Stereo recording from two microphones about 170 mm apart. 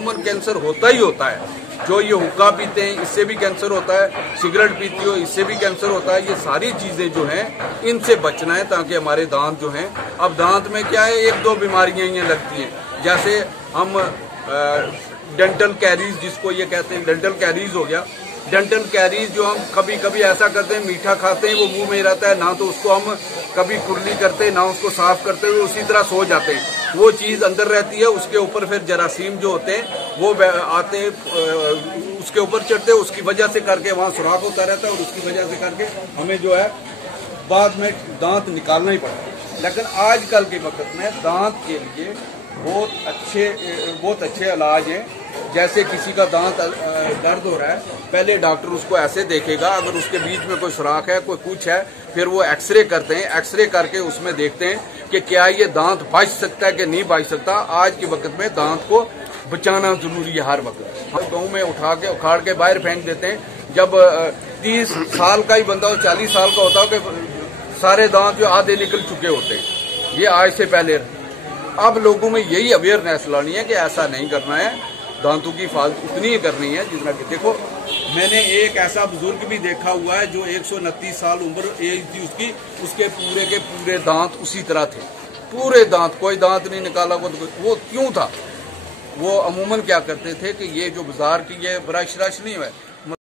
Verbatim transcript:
Human cancer होता ही होता है। जो ये हुक्का पीते हैं इससे भी कैंसर होता है, सिगरेट पीती हो इससे भी कैंसर होता है। ये सारी चीजें जो हैं इनसे बचना है ताकि हमारे दांत जो हैं, अब दांत में क्या है एक दो बीमारियां ये लगती हैं, जैसे हम डेंटल कैरीज जिसको ये कहते हैं, डेंटल कैरीज हो गया। डेंटल कैरीज जो हम कभी कभी ऐसा करते हैं, मीठा खाते हैं वो मुंह में रहता है, ना तो उसको हम कभी कुरली करते ना उसको साफ करते हुए उसी तरह सो जाते हैं, वो चीज अंदर रहती है। उसके ऊपर फिर जरासीम जो होते हैं वो आते हैं, उसके ऊपर चढ़ते हैं, उसकी वजह से करके वहां सुराख होता रहता है और उसकी वजह से करके हमें जो है बाद में दांत निकालना ही पड़ता है। लेकिन आजकल के वक्त में दांत के लिए बहुत अच्छे बहुत अच्छे इलाज हैं। जैसे किसी का दांत दर्द हो रहा है, पहले डॉक्टर उसको ऐसे देखेगा, अगर उसके बीच में कोई सुराख है कोई कुछ है, फिर वो एक्सरे करते हैं, एक्सरे करके उसमें देखते हैं कि क्या ये दांत बच सकता है कि नहीं बच सकता। आज के वक्त में दांत को बचाना जरूरी है हर वक्त। हम गाँव में उठा के उखाड़ के बाहर फेंक देते हैं। जब तीस साल का ही बंदा हो, चालीस साल का होता हो कि सारे दांत जो आधे निकल चुके होते हैं, ये आज से पहले। अब लोगों में यही अवेयरनेस लानी है कि ऐसा नहीं करना है, दांतों की हिफाजत उतनी ही करनी है जितना कि देखो मैंने एक ऐसा बुजुर्ग भी देखा हुआ है जो एक सौ उनतीस साल उम्र एज थी उसकी, उसके पूरे के पूरे दांत उसी तरह थे, पूरे दांत, कोई दांत नहीं निकाला। वो वो क्यों था? वो अमूमन क्या करते थे कि ये जो बाजार की ये ब्रश रश नहीं है,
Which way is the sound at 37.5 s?
30° left (ahead or behind).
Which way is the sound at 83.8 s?
10° left (ahead or behind).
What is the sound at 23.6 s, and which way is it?
A man's voice, 10° left (ahead or behind).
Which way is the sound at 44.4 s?
15° left (ahead or behind).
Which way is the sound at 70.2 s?
10° left (ahead or behind).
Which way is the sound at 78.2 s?
45° left (ahead or behind).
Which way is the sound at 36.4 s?
45° left (ahead or behind).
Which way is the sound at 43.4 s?
5° left (ahead or behind).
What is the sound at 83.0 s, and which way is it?
A man's voice, 35° left (ahead or behind).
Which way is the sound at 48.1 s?
45° left (ahead or behind).